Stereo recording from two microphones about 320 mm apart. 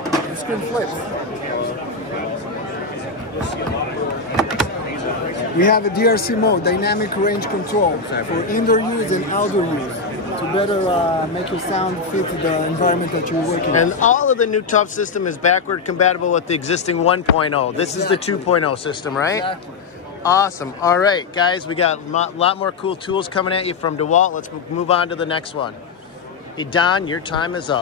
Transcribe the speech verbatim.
The screen flips. We have a D R C mode, dynamic range control, for indoor use and outdoor use, to better uh, make your sound fit the environment that you're working in. And all of the new Tuff system is backward compatible with the existing one point oh. This exactly. is the two point oh system, right? Exactly. Awesome. All right, guys, we got a lot more cool tools coming at you from DeWalt. Let's move on to the next one. Hey, Don, your time is up.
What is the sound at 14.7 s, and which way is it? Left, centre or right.
Speech, left.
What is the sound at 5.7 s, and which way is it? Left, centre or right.
Speech, left.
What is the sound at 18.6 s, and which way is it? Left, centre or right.
Speech, centre.